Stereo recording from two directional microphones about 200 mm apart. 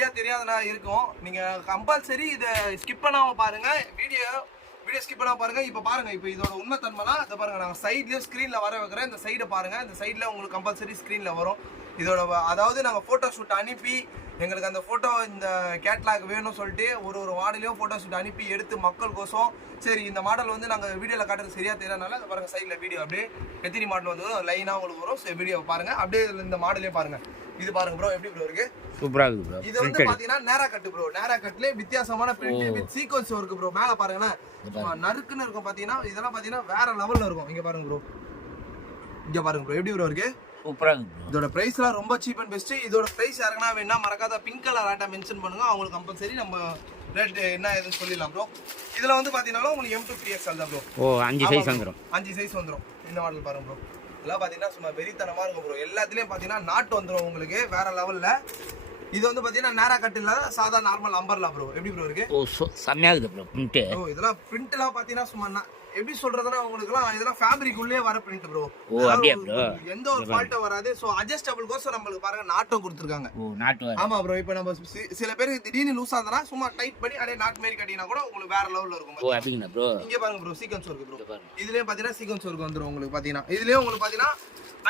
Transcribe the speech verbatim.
தெரியாதனா இருக்கும். நீங்கள் கம்பல்சரி இதை ஸ்கிப் பண்ணாமல் பாருங்கள். வீடியோ வீடியோ ஸ்கிப் பண்ணாமல் பாருங்கள். இப்போ பாருங்கள், இப்போ இதோட உண்மைத்தன்மைலாம் இதை பாருங்கள். நாங்கள் சைட்லேயும் ஸ்க்ரீனில் வர வைக்கிறேன். இந்த சைடை பாருங்கள். இந்த சைடில் உங்களுக்கு கம்பல்சரி ஸ்க்ரீனில் வரும். இதோட அதாவது நாங்கள் ஃபோட்டோ ஷூட் அனுப்பி எங்களுக்கு அந்த ஃபோட்டோ இந்த கேட்லாக் வேணும்னு சொல்லிட்டு ஒரு ஒரு மாடலையும் ஃபோட்டோ ஷூட் அனுப்பி எடுத்து மக்களுக்கோசம் சரி இந்த மாடல் வந்து நாங்கள் வீடியோவில் காட்டுறது சரியாக தெரியறதுனால அதை பாருங்கள். சைடில் வீடியோ அப்படியே எத்தனை மாடல் வந்து லைனாக உங்களுக்கு வரும். சரி வீடியோ பாருங்கள். அப்படியே இந்த மாடலையும் பாருங்கள். இது பாருங்க ப்ரோ, எப்படி ப்ரோ இருக்கு? சூப்பரா இருக்கு ப்ரோ. இது வந்து பாத்தீங்கன்னா நேரா கட் ப்ரோ. நேரா கட்ல வித்தியாசமான பிரிண்ட் வித் சீக்வென்ஸ் இருக்கு ப்ரோ. மேல பாருங்களேன், நறுக்குன்னு இருக்கும். பாத்தீங்கன்னா இதெல்லாம் பாத்தீங்கன்னா வேற லெவல்ல இருக்கும். இங்க பாருங்க ப்ரோ, இங்க பாருங்க ப்ரோ, எப்படி ப்ரோ இருக்கு? சூப்பரா இருக்கு. இதோட பிரைஸ்லாம் ரொம்ப சீப் அண்ட் பெஸ்ட். இதோட பிரைஸ் யாருக்குன்னா வேணா மறக்காத பிங்க் கலர் ஆட்டா மென்ஷன் பண்ணுங்க. அவங்களுக்கு கம்பல்சரி நம்ம ரேட் என்ன ஏதுன்னு சொல்லிடலாம் ப்ரோ. இதுல வந்து பாத்தீங்கன்னா உங்களுக்கு M two three X L தான் ப்ரோ. ஓ, அஞ்சு சைஸ் வந்துரும். அஞ்சு சைஸ் வந்துரும். இந்த மாடல் பாருங்க ப்ரோ. இதெல்லாம் பார்த்தீங்கன்னா சும்மா வெறித்தனமாக இருக்கும் ப்ரோ. எல்லாத்துலேயும் பார்த்தீங்கன்னா நாட்டு வந்துடும் உங்களுக்கு வேற லெவலில். இது வந்து பார்த்தீங்கன்னா நேரா கட் இல்லாத சாதா நார்மல் அம்பர்லா ப்ரோ. எப்படி ப்ரோ இருக்கு? ஓ, செம்மையாக இருக்குது ப்ரோ பிரிண்ட்டு. ஓ, இதெல்லாம் பிரிண்ட்லாம் பார்த்தீங்கன்னா சும்மா எப்படி சொல்றதுன்னா உங்களுக்குலாம் இதெல்லாம் ஃபேப்ரிக்குள்ளே வர பிரிண்ட் ப்ரோ. ஓ, அப்படியே ப்ரோ. எந்த ஒரு ஃபால்ட்டும் வராது. ஸோ அட்ஜஸ்டபிள் கோர்ஸ் நம்மளுக்கு பாருங்க நாட்டம் கொடுத்துருக்காங்க. ஓ, நாட்டு. ஆமா ப்ரோ. இப்போ நம்ம சில பேருக்கு திடீர்னு லூஸ் ஆகுதுன்னா சும்மா டைட் பண்ணி அப்படியே நாட் மாரி கட்டினா கூட உங்களுக்கு வேற லெவலில் இருக்கும். ஓ, அப்படிங்களா ப்ரோ? இங்கே பாருங்க ப்ரோ, சீக்வென்ஸ் இருக்கு ப்ரோ. இதுலேயும் பார்த்தீங்கன்னா சீக்வென்ஸ் ஒர்க் வந்துடும் உங்களுக்கு. பார்த்தீங்கன்னா இதுலேயும் உங்களுக்கு பார்த்தீங்கன்னா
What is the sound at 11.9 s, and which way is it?
A man's voice, 15° left (ahead or behind).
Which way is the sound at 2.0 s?
15° left (ahead or behind).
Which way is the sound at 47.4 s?
Centre (ahead or behind).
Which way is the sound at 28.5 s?
15° left (ahead or behind).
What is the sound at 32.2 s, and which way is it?
Speech, 25° left (ahead or behind).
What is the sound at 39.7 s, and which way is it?
Speech, 5° left (ahead or behind).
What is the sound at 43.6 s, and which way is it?
Speech, 5° right (ahead or behind).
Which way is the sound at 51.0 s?
5° left (ahead or behind).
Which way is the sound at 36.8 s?
Centre (ahead or behind).